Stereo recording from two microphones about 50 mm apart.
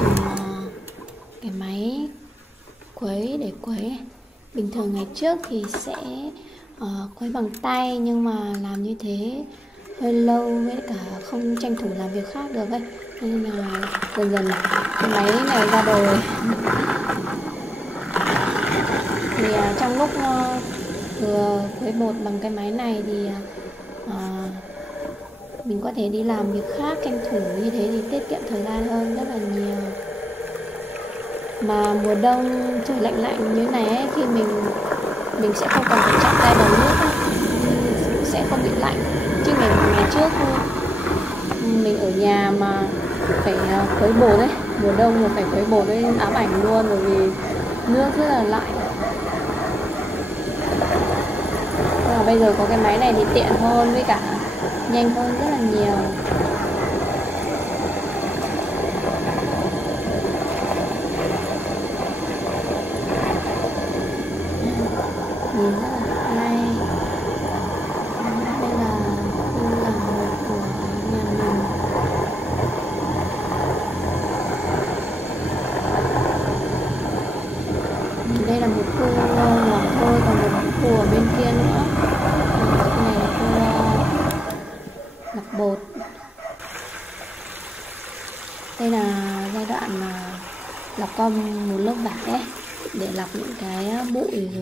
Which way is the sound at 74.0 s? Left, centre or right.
Left.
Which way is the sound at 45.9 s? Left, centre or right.
Centre.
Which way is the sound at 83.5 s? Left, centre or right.
Centre.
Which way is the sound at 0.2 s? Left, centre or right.
Centre.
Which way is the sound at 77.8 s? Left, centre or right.
Right.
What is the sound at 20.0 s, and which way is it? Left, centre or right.
Speech, right.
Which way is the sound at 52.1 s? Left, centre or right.
Centre.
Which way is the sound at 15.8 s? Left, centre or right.
Centre.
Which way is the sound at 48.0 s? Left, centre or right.
Centre.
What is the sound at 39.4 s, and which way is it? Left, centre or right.
Speech, centre.